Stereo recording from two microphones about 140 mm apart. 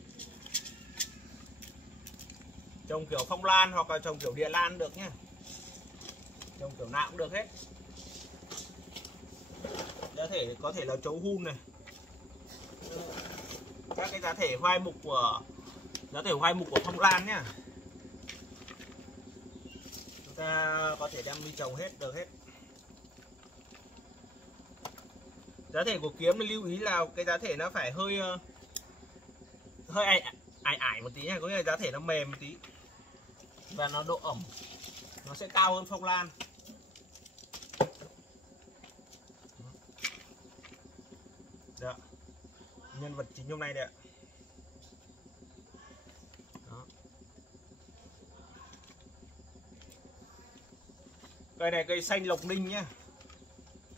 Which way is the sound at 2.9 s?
10° left (ahead or behind).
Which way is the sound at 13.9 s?
20° left (ahead or behind).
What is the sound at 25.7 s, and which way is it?
Speech, 5° left (ahead or behind).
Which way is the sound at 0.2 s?
10° left (ahead or behind).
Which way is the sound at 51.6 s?
10° left (ahead or behind).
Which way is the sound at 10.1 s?
35° left (ahead or behind).